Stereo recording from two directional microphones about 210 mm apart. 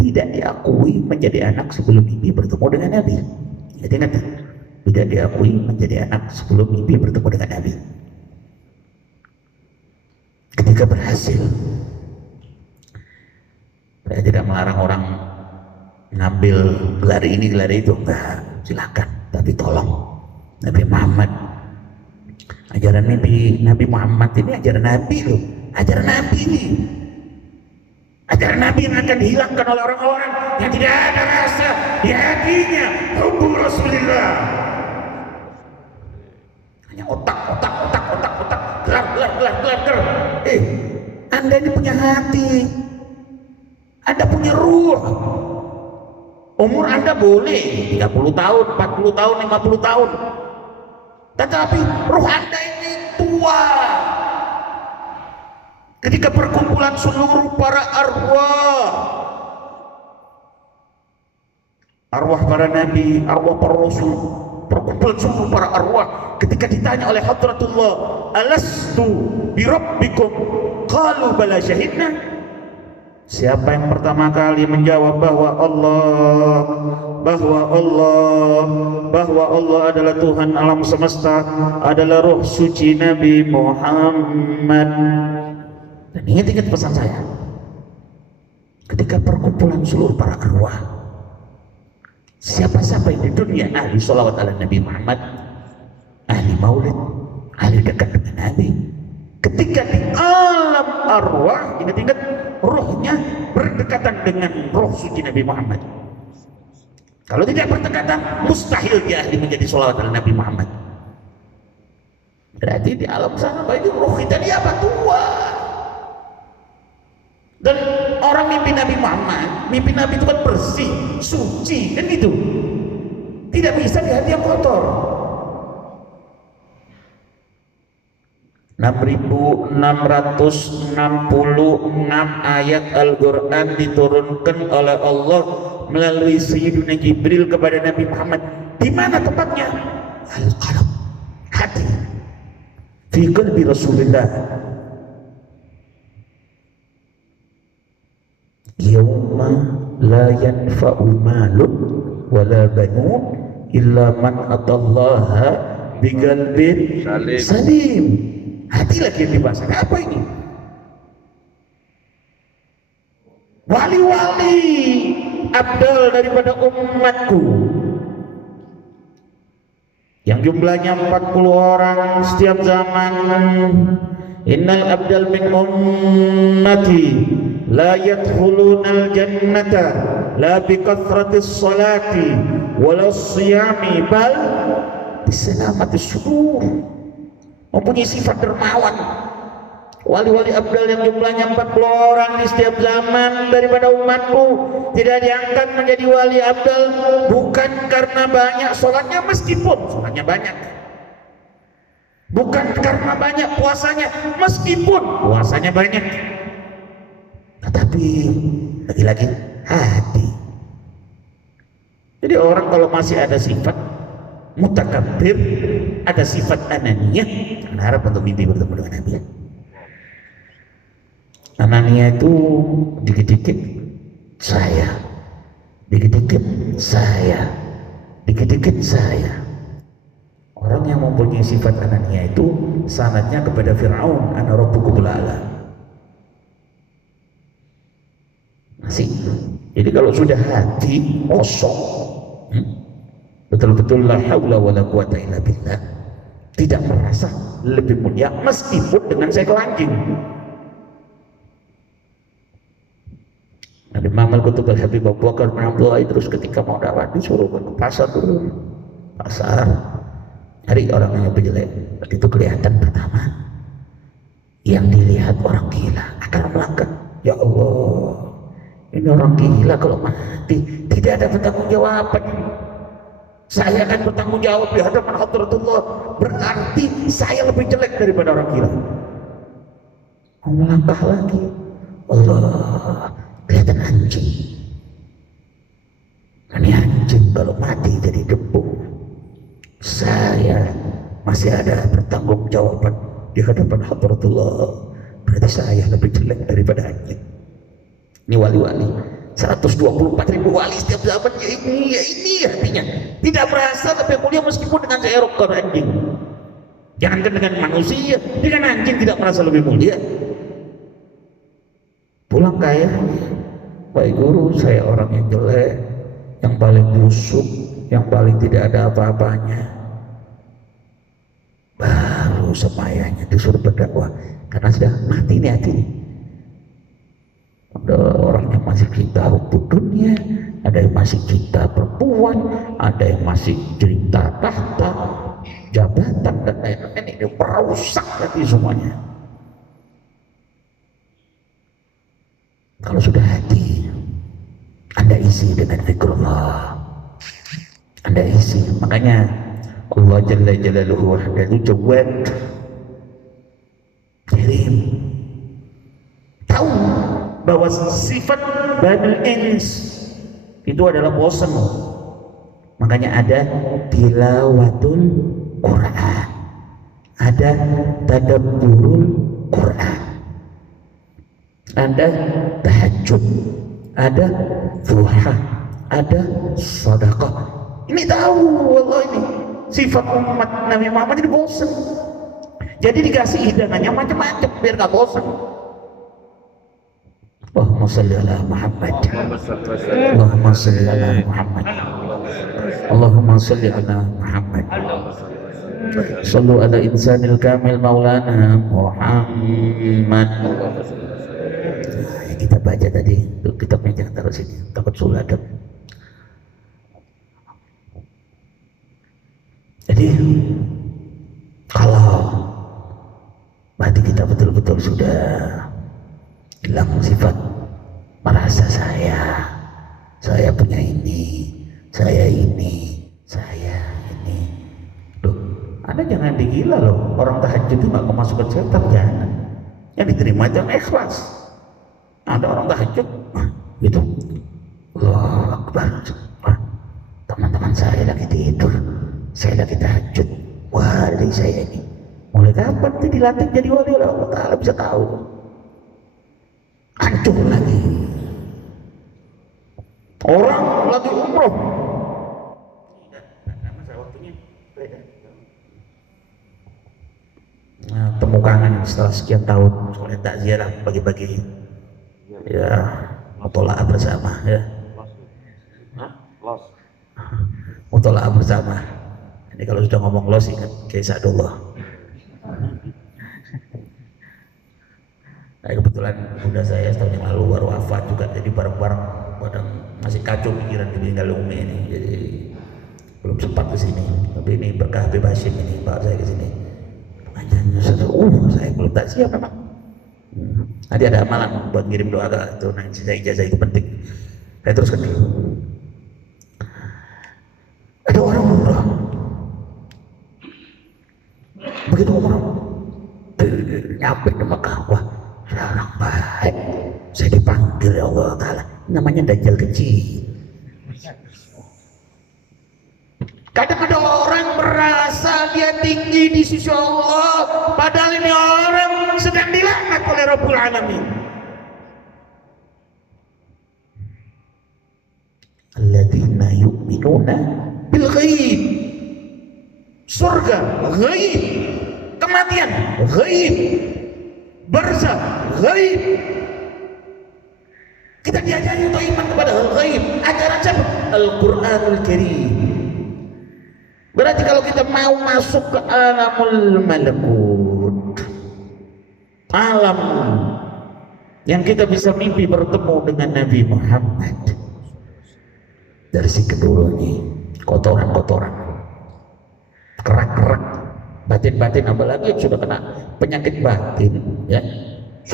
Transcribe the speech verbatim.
tidak diakui menjadi anak sebelum mimpi bertemu dengan Nabi. Ingat-ingat, tidak diakui menjadi anak sebelum mimpi bertemu dengan Nabi. Ketika berhasil, saya tidak melarang orang ngambil gelar ini gelar itu, enggak, silakan, tapi tolong Nabi Muhammad, ajaran Nabi Nabi Muhammad ini ajaran Nabi loh, ajaran Nabi ini, ajaran Nabi yang akan dihilangkan oleh orang-orang yang tidak ada rasa di hatinya hubbu Rasulillah. Hanya otak, otak, otak, otak, otak, gelar, gelar, gelar, gelar, gelar. Eh, Anda ini punya hati, Anda punya ruh. Umur Anda boleh tiga puluh tahun, empat puluh tahun, lima puluh tahun, tetapi ruh Anda ini tua. Ketika perkumpulan seluruh para arwah, arwah para nabi, arwah para rasul, perkumpulan seluruh para arwah, ketika ditanya oleh Hadratullah, alastu birabbikum, qalu bala syahidna. Siapa yang pertama kali menjawab bahwa Allah, bahwa Allah, bahwa Allah adalah Tuhan alam semesta, adalah roh suci Nabi Muhammad. Dan ingat-ingat pesan saya, ketika perkumpulan seluruh para arwah, siapa-siapa yang di dunia ahli sholawat ala Nabi Muhammad, ahli maulid, ahli dekat dengan Nabi, ketika di alam arwah, ingat-ingat, rohnya berdekatan dengan roh suci Nabi Muhammad. Kalau tidak berdekatan, mustahil dia ahli menjadi sholawat ala Nabi Muhammad. Berarti di alam sana, itu roh kita dia apa? Tua. Dan orang mimpi Nabi Muhammad, mimpi Nabi itu kan bersih, suci, kan gitu. Tidak bisa di hati yang kotor. enam ribu enam ratus enam puluh enam ayat Al-Quran diturunkan oleh Allah melalui Sayyidina Jibril kepada Nabi Muhammad. Di mana tempatnya? Al-Qalb, hati. Fi qalbi Rasulullah. Yawma la yanfa'u malun wala banun illa man atallaha biqalbin salim. salim. Hati lagi yang dibahas. Apa ini? Wali-wali abdal daripada umatku yang jumlahnya empat puluh orang setiap zaman. Innal abdal min ummati la yadkhulunal jannata la bikathratis salati wala siyami bal bisalamatis sudur. Mempunyai sifat dermawan. Wali-wali abdal yang jumlahnya empat puluh orang di setiap zaman daripada umatku tidak diangkat menjadi wali abdal bukan karena banyak sholatnya, meskipun sholatnya banyak, bukan karena banyak puasanya, meskipun puasanya banyak, tetapi lagi-lagi hati. Jadi orang kalau masih ada sifat mutakabbir, ada sifat ananiyah, jangan harap untuk mimpi bertemu dengan Nabi. Ananiyah itu dikit-dikit saya, dikit-dikit saya, dikit-dikit saya. Orang yang mempunyai sifat ananiyah itu sanadnya kepada Fir'aun, ana rabbukumul a'la. Masih. Jadi kalau sudah hati kosong, hmm? betul-betul la haula wala quwata illa billah, tidak merasa lebih mulia meskipun dengan seekor anjing. Nabi Muhammad Qutb al-Habib Abu Bakar bin Abdullah terus ketika mau dakwah disuruh ke pasar dulu, pasar cari orang yang lebih jelek. Itu kelihatan pertama yang dilihat orang gila akan melangkah. Ya Allah, ini orang gila kalau mati tidak ada bertanggung jawaban. Saya akan bertanggung jawab di hadapan Hadratullah, berarti saya lebih jelek daripada orang gila. Mau melangkah lagi, Allah, kelihatan anjing. Ini anjing kalau mati jadi debu, saya masih ada pertanggungjawaban di hadapan Hadratullah. Berarti saya lebih jelek daripada anjing. Ini wali-wali seratus dua puluh empat ribu wali setiap zaman, ya ini ya ini hatinya tidak merasa lebih mulia meskipun dengan seekor anjing. Jangankan dengan manusia, dengan anjing tidak merasa lebih mulia. Pulang kaya, baik guru, saya orang yang jelek, yang paling busuk, yang paling tidak ada apa-apanya. Baru semayanya disuruh berdakwah karena sudah mati nih hati nih. Ada orang yang masih cinta hukum dunia, ada yang masih cinta perempuan, ada yang masih cerita tahta, jabatan dan lain-lain. Ini merusak hati semuanya. Kalau sudah hati Anda isi dengan zikrullah, Anda isi, makanya Allah Jalla Jalaluhu Wahdahu Jawad kirim tahu bahwa sifat Banul Ins itu adalah bosan, makanya ada tilawatul Quran, ada tadabburul Quran, ada tahajud, ada duha, ada sedekah. Ini tahu Allah, ini sifat umat Nabi Muhammad ini bosan, jadi dikasih hidangannya macam-macam biar gak bosan. Allahumma salli ala Muhammad, Allahumma salli ala Muhammad, Allahumma salli ala Muhammad. Sallu ala insanil kamil maulana Muhammad. Nah, kita baca tadi, tuh kitabnya jangan taruh sini, takut suul adab. Jadi kalau berarti kita betul-betul sudah hilang sifat merasa saya, saya punya ini, saya ini, saya ini. Duh, Anda jangan digila loh, orang tahajud itu nggak kemasukan setan, jangan. Yang diterima itu ikhlas. Ada orang tahajud, nah, gitu, Allahu Akbar, teman-teman saya lagi tidur, saya lagi tahajud, wali saya ini. Mulai kapan itu dilatih jadi wali oleh Allah Ta'ala bisa tahu. Hancur lagi. Orang lagi umroh, nah, temu kangen setelah sekian tahun soalnya tak ziarah bagi-bagi ya mutola'ah bersama ya, mutola'ah bersama. Ini kalau sudah ngomong los ingat Kiai Sa'dullah. Nah, kebetulan bunda saya setahun yang lalu baru wafat juga, jadi bareng-bareng pada masih kacau pikiran di meninggal Umi ini, jadi belum sempat ke sini. Tapi ini berkah Habib Hashim ini bawa saya ke sini. Pengajiannya sudah, uh, saya belum tak siap memang. Hmm. Nanti ada amalan buat ngirim doa ke itu, nanti saya ijazah itu penting. Saya teruskan dulu. Ada orang umrah, begitu orang nyampe di Mekah, wah, orang baik, saya dipanggil ya Allah Ta'ala, namanya Dajjal kecil. Kadang ada orang merasa dia tinggi di sisi Allah, padahal ini orang sedang dilaknat oleh Rabbul Alamin. Alladzina yu'minuna bil ghaib, surga ghaib, kematian ghaib, barzakh ghaib. Kita diajari untuk iman kepada hal ghaib. Ajaran siapa? Al-Quranul Karim. Berarti kalau kita mau masuk ke alamul malakut, alam yang kita bisa mimpi bertemu dengan Nabi Muhammad, dari si kedua nih kotoran-kotoran, kerak-kerak batin-batin, apalagi yang sudah kena penyakit batin ya,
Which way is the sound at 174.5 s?
45° right (ahead or behind).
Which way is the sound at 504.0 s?
45° right (ahead or behind).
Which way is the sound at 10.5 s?
45° right (ahead or behind).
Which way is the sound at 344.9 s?
45° right (ahead or behind).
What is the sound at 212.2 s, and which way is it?
A man's voice, 45° right (ahead or behind).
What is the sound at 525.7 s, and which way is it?
A man's voice, 45° right (ahead or behind).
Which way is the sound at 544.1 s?
45° right (ahead or behind).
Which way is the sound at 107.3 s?
45° right (ahead or behind).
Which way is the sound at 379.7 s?
45° right (ahead or behind).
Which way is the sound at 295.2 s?
45° right (ahead or behind).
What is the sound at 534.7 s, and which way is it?
Speech, 45° right (ahead or behind).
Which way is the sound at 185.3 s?
45° right (ahead or behind).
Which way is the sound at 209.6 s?
45° right (ahead or behind).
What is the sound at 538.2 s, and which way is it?
Speech, 45° right (ahead or behind).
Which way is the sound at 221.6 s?
45° right (ahead or behind).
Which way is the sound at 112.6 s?
45° right (ahead or behind).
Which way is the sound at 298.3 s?
45° right (ahead or behind).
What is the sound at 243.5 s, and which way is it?
A man's voice, 45° right (ahead or behind).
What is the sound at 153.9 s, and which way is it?
A man's voice, 45° right (ahead or behind).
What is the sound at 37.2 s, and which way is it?
Music, 45° right (ahead or behind).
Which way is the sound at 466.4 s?
15° right (ahead or behind).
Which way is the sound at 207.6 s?
45° right (ahead or behind).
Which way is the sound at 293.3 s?
45° right (ahead or behind).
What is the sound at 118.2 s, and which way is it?
Speech, 45° right (ahead or behind).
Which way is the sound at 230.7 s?
45° right (ahead or behind).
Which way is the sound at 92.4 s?
45° right (ahead or behind).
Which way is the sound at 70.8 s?
45° right (ahead or behind).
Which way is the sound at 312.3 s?
45° right (ahead or behind).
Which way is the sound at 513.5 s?
45° right (ahead or behind).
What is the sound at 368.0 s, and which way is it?
Speech, 45° right (ahead or behind).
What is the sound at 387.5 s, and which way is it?
A man's voice, 45° right (ahead or behind).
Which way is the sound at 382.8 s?
45° right (ahead or behind).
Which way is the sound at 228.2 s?
45° right (ahead or behind).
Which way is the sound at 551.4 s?
45° right (ahead or behind).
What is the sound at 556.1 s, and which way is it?
A man's voice, 45° right (ahead or behind).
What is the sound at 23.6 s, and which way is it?
A man's voice, 45° right (ahead or behind).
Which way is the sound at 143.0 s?
45° right (ahead or behind).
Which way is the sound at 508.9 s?
45° right (ahead or behind).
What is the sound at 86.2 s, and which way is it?
A man's voice, 45° right (ahead or behind).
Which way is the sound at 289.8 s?
45° right (ahead or behind).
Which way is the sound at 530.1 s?
45° right (ahead or behind).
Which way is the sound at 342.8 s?
45° right (ahead or behind).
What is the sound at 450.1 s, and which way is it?
A man's voice, 45° right (ahead or behind).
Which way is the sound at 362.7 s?
45° right (ahead or behind).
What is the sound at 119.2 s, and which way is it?
Mantra, 45° right (ahead or behind).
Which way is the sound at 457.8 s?
45° right (ahead or behind).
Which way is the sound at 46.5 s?
45° right (ahead or behind).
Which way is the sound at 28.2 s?
45° right (ahead or behind).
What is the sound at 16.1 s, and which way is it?
A man's voice, 45° right (ahead or behind).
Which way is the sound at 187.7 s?
45° right (ahead or behind).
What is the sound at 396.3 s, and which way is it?
A man's voice, 45° right (ahead or behind).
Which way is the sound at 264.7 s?
45° right (ahead or behind).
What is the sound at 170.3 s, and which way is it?
A man's voice, 45° right (ahead or behind).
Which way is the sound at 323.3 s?
45° right (ahead or behind).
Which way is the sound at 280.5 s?
45° right (ahead or behind).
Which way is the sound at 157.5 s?
45° right (ahead or behind).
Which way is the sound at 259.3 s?
45° right (ahead or behind).